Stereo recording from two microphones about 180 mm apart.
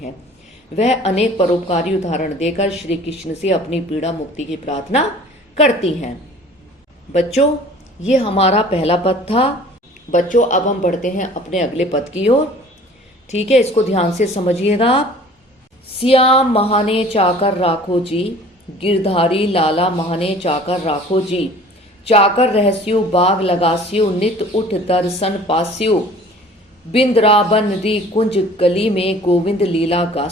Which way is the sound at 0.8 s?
35° left (ahead or behind).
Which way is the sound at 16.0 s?
30° left (ahead or behind).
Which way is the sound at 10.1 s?
45° left (ahead or behind).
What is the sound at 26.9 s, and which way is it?
Speech, 30° left (ahead or behind).